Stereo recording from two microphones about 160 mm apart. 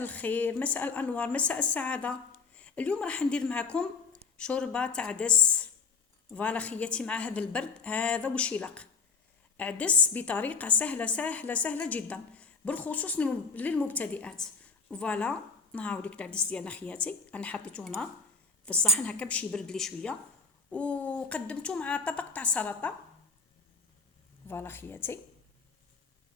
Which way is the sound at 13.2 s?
10° left (ahead or behind).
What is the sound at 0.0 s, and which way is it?
A woman's voice, 10° left (ahead or behind).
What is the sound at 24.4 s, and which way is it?
Speech, 15° left (ahead or behind).